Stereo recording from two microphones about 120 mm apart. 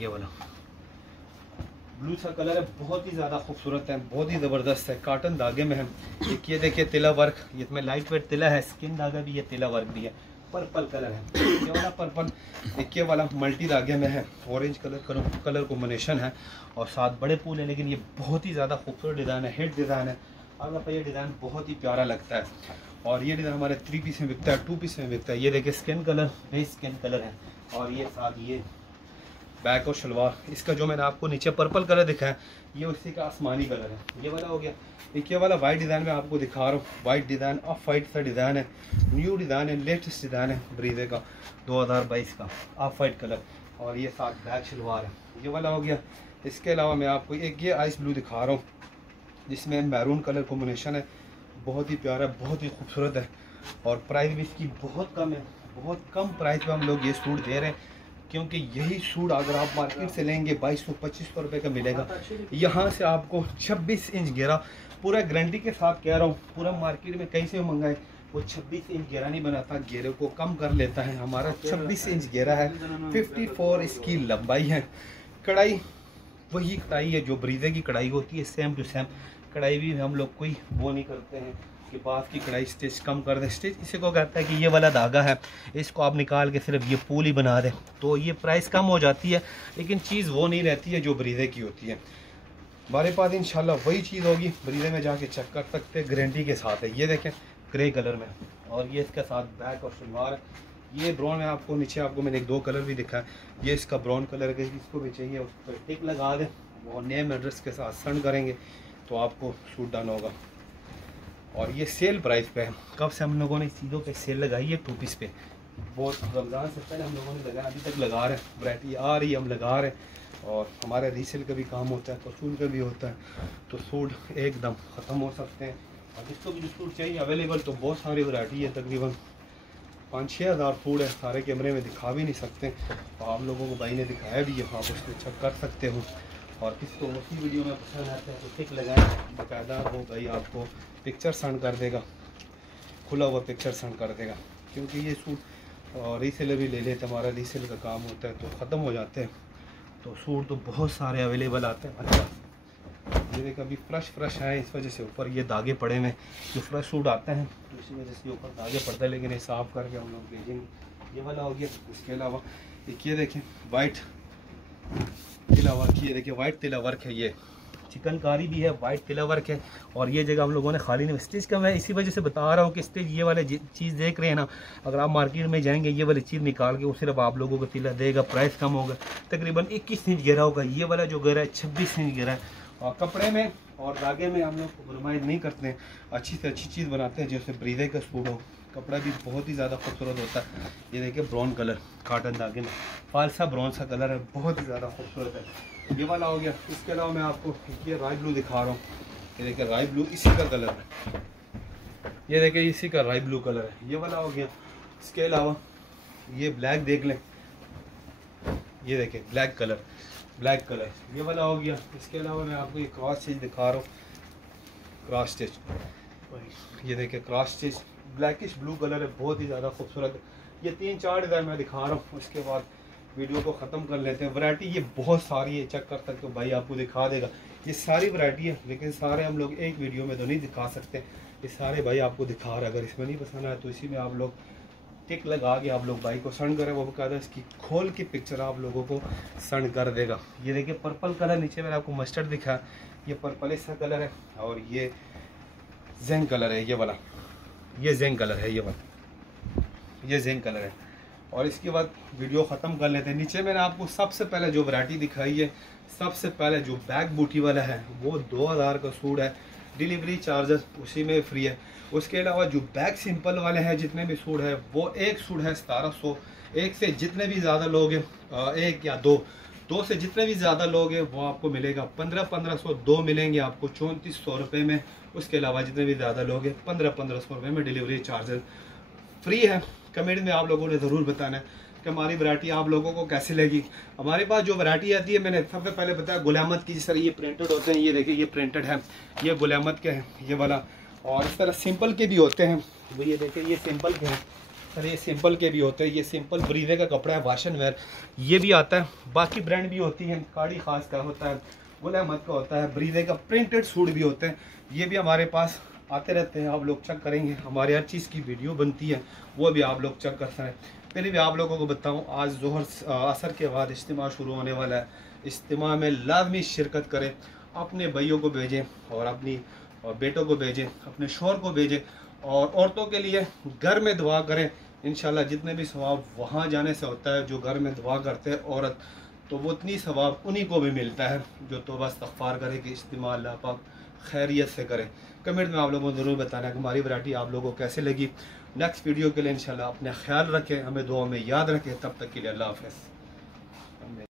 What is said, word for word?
ये वाला ब्लू सा कलर है, बहुत ही ज़्यादा खूबसूरत है, बहुत ही ज़बरदस्त है। कॉटन धागे में है। एक ये देखिए तिला वर्क, इसमें लाइट वेट तिला है, स्किन धागा भी है, तिला वर्क भी है। पर्पल कलर है, ये वाला पर्पल। एक ये वाला मल्टी धागे में है, ऑरेंज कलर कलर कॉम्बिनेशन है और साथ बड़े फूल है, लेकिन ये बहुत ही ज़्यादा खूबसूरत डिज़ाइन है, हेड डिज़ाइन है। और ये डिज़ाइन बहुत ही प्यारा लगता है और ये डिज़ाइन हमारे थ्री पीस में बिकता है, टू पीस में बिकता है। ये देखिए skin colour, base skin colour है और ये साथ ये बैक और शलवार। इसका जो मैंने आपको नीचे पर्पल कलर दिखाया ये उसी का आसमानी कलर है। ये वाला हो गया। एक ये वाला वाइट डिज़ाइन में आपको दिखा रहा हूँ, वाइट डिज़ाइन, ऑफ वाइट सा डिज़ाइन है, न्यू डिज़ाइन है, लेटेस्ट डिज़ाइन है ब्रीजे का दो हज़ार बाईस का, ऑफ वाइट कलर और ये साथ बैक शलवार है। ये वाला हो गया। इसके अलावा मैं आपको एक ये आइस ब्लू दिखा रहा हूँ जिसमें मैरून कलर कॉम्बिनेशन है, बहुत ही प्यारा, बहुत ही खूबसूरत है और प्राइस भी इसकी बहुत कम है। बहुत कम प्राइस पे हम लोग ये सूट दे रहे हैं, क्योंकि यही सूट अगर आप मार्केट से लेंगे बाईस सौ पच्चीस सौ रुपये का मिलेगा, यहाँ से आपको छब्बीस इंच घेरा, पूरा गारंटी के साथ कह रहा हूँ, पूरा मार्केट में कहीं से मंगाए वो छब्बीस इंच घेरा नहीं बनाता, घेरे को कम कर लेता है। हमारा छब्बीस इंच घेरा है, चौवन इसकी लंबाई है। कढ़ाई वही कढ़ाई है जो ब्रीजे की कढ़ाई होती है, सेम टू सेम कढ़ाई भी हम लोग कोई वो नहीं करते हैं कि बात की कढ़ाई स्टिच कम कर दें। स्टिच इसी को कहता है कि ये वाला धागा है, इसको आप निकाल के सिर्फ ये फूल ही बना दें तो ये प्राइस कम हो जाती है, लेकिन चीज़ वो नहीं रहती है जो ब्रीजे की होती है। हमारे पास इंशाल्लाह वही चीज़ होगी, ब्रीजे में जाके चेक कर सकते हैं, गारंटी के साथ है। ये देखें ग्रे कलर में और ये इसके साथ बैक और शलवार है। ये ब्राउन में आपको नीचे आपको मैंने एक दो कलर भी दिखा है, ये इसका ब्राउन कलर है, इसको भी चाहिए उस पर टिक लगा दें और नेम एड्रेस के साथ सेंड करेंगे तो आपको सूट डन होगा। और ये सेल प्राइस पे है, कब से हम लोगों ने चीज़ों पे सेल लगाई है टू पीस पे, बहुत रमज़ान से पहले हम लोगों ने लगाया, अभी तक लगा रहे हैं, वैरायटी आ रही है, हम लगा रहे हैं और हमारे रीसेल का भी काम होता है, परचून का भी होता है, तो सूट एकदम ख़त्म हो सकते हैं। और जिसको भी सूट चाहिए अवेलेबल तो बहुत सारी वैरायटी है, तकरीबन पाँच छः हज़ार फूड है, सारे कैमरे में दिखा भी नहीं सकते तो आप लोगों को भाई ने दिखाया भी है, आप उसको चेक कर सकते हो। और किसको उसी वीडियो में पसंद आता है तो टिक लगाएं, बाकायदा वो भाई आपको पिक्चर सेंड कर देगा, खुला हुआ पिक्चर सेंड कर देगा, क्योंकि ये सूट रीसेलर भी ले लेते, हमारा रीसेल का काम होता है तो ख़त्म हो जाते हैं। तो सूट तो बहुत सारे अवेलेबल आते हैं। अच्छा ये कभी फ्रेश फ्रेश है, इस वजह से ऊपर ये धागे पड़े हुए, जो फ्रेश सूट आते हैं तो इसी वजह से ऊपर धागे पड़ता है, लेकिन ये साफ़ करके हम लोग भेजेंगे। ये वाला हो गया। इसके अलावा एक ये देखें वाइट तिला वर्क, ये देखिए वाइट तिला वर्क है, ये चिकनकारी भी है, वाइट तिला वर्क है और ये जगह हम लोगों ने खाली नहीं, स्टिच का मैं इसी वजह से बता रहा हूँ कि स्टिच ये वाले चीज़ देख रहे हैं ना, अगर आप मार्केट में जाएंगे ये वाली चीज़ निकाल के वो सिर्फ आप लोगों को तिला देगा, प्राइस कम होगा, तकरीबन इक्कीस इंच घेरा होगा। ये वाला जो घेरा है छब्बीस इंच घेरा है और कपड़े में और धागे में हम लोग कॉम्प्रोमाइज़ नहीं करते हैं। अच्छी से अच्छी चीज़ बनाते हैं, जैसे ब्रीजे का सूट हो, कपड़ा भी बहुत ही ज़्यादा खूबसूरत होता है। ये देखिए ब्राउन कलर काटन धागे में फालसा ब्राउन सा कलर है, बहुत ही ज़्यादा खूबसूरत है। ये वाला हो गया। इसके अलावा मैं आपको ये राई ब्लू दिखा रहा हूँ। ये देखिए राई ब्लू इसी का कलर है, ये देखिए इसी का राई ब्लू कलर है, ये वाला हो गया। इसके अलावा ये ब्लैक देख लें, ये देखिए ब्लैक कलर ब्लैक कलर ये वाला हो गया। इसके अलावा मैं आपको ये क्रॉस स्टिच दिखा रहा हूँ, क्रॉस स्टिच, ये देखिए cross stitch blackish blue colour है, बहुत ही ज़्यादा खूबसूरत है। ये तीन चार डिज़ाइन मैं दिखा रहा हूँ, उसके बाद वीडियो को ख़त्म कर लेते हैं। वैरायटी ये बहुत सारी है, चेक कर सकते हो, भाई आपको दिखा देगा। ये सारी वैरायटी है, लेकिन सारे हम लोग एक वीडियो में तो नहीं दिखा सकते। ये सारे भाई आपको दिखा रहा है, अगर इसमें नहीं पसंद आए तो इसी में आप लोग टिक लगा के आप लोग भाई को सेंड करें, वो कहता है इसकी खोल की पिक्चर आप लोगों को सेंड कर देगा। ये देखिए पर्पल कलर, नीचे मैंने आपको मस्टर्ड दिखा, ये पर्पल सा कलर है, और ये जेंग कलर है, ये वाला ये जेंग कलर है, ये वाला ये जेंग कलर है। और इसके बाद वीडियो ख़त्म कर लेते हैं। नीचे मैंने आपको सबसे पहले जो वैरायटी दिखाई है, सबसे पहले जो बैक बूटी वाला है, वो दो हज़ार का सूट है, डिलीवरी चार्जेस उसी में फ्री है। उसके अलावा जो बैक सिंपल वाले हैं जितने भी सूट है, वो एक सूट है सतारह सौ। एक से जितने भी ज़्यादा लोग हैं, एक या दो दो से जितने भी ज़्यादा लोग हैं वो आपको मिलेगा पंद्रह पंद्रह सौ, दो मिलेंगे आपको चौंतीस सौ रुपये में। उसके अलावा जितने भी ज़्यादा लोग हैं पंद्रह पंद्रह सौ रुपये में डिलीवरी चार्जेस फ्री है। कमेंट में आप लोगों ने ज़रूर बताना है कि हमारी वैरायटी आप लोगों को कैसी लगी। हमारे पास जो वैरायटी आती है, मैंने सबसे पहले बताया गुल अहमद की, जिस तरह ये प्रिंटेड होते हैं, ये देखिए ये प्रिंटेड है, ये गुल अहमद के हैं ये वाला। और इस तरह सिंपल के भी होते हैं, वो ये देखिए ये सिंपल के हैं सर, ये सिंपल के भी होते हैं। ये सिंपल ब्रीजे का कपड़ा है, वाशन वेयर, ये भी आता है। बाकी ब्रांड भी होती हैं, काड़ी खास का होता है, गुल अहमद का होता है, ब्रीजे का प्रिंटेड सूट भी होते हैं, ये भी हमारे पास आते रहते हैं। आप लोग चेक करेंगे, हमारे हर चीज़ की वीडियो बनती है, वो भी आप लोग चेक कर सकते हैं। पहले भी आप लोगों को बताऊं, आज जोहर असर के बाद इज्तिमा शुरू होने वाला है। इज्तिमा में लाजमी शिरकत करें, अपने भाइयों को भेजें और अपनी बेटों को भेजें, अपने शौहर को भेजें, और औरतों के लिए घर में दुआ करें। इंशाल्लाह जितने भी सवाब वहाँ जाने से होता है, जो घर में दुआ करते हैं औरत, तो वो उतनी सवाब उन्हीं को भी मिलता है जो तौबा इस्तग़फ़ार करे कि इज्तिमा अल्लाह पाक खैरियत से करें। कमेंट में आप लोगों को ज़रूर बताना कि हमारी वैरायटी आप लोगों को कैसे लगी। नेक्स्ट वीडियो के लिए इंशाल्लाह अपने ख्याल रखें, हमें दुआ में याद रखें। तब तक के लिए अल्लाह हाफ़िज़।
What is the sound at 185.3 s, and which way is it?
Speech, centre (ahead or behind).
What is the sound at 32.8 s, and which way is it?
Speech, 20° right (ahead or behind).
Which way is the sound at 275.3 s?
Centre (ahead or behind).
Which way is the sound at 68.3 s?
20° right (ahead or behind).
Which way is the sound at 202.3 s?
15° right (ahead or behind).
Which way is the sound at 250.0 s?
Centre (ahead or behind).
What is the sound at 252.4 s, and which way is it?
Speech, 20° right (ahead or behind).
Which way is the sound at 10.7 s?
25° right (ahead or behind).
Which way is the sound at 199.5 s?
55° right (ahead or behind).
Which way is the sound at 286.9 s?
40° right (ahead or behind).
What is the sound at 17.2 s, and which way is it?
Speech, 20° right (ahead or behind).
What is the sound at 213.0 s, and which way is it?
Speech, 25° right (ahead or behind).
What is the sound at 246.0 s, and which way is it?
Speech, 5° left (ahead or behind).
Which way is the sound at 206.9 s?
25° right (ahead or behind).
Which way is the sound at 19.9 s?
25° right (ahead or behind).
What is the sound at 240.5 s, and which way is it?
Speech, 10° right (ahead or behind).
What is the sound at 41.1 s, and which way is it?
Speech, centre (ahead or behind).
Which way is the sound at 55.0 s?
30° right (ahead or behind).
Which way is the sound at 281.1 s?
10° right (ahead or behind).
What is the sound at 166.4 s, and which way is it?
Speech, centre (ahead or behind).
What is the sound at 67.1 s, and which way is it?
Speech, 5° right (ahead or behind).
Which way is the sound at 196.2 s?
25° right (ahead or behind).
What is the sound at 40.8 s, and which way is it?
Speech, 20° left (ahead or behind).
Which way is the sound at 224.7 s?
Centre (ahead or behind).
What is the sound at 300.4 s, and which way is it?
Speech, 25° right (ahead or behind).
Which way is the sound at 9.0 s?
20° right (ahead or behind).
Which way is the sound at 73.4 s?
15° left (ahead or behind).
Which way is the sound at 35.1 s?
5° right (ahead or behind).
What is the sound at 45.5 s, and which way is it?
Speech, 15° left (ahead or behind).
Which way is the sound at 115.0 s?
5° right (ahead or behind).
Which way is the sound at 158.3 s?
30° right (ahead or behind).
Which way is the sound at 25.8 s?
20° right (ahead or behind).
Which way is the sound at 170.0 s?
15° left (ahead or behind).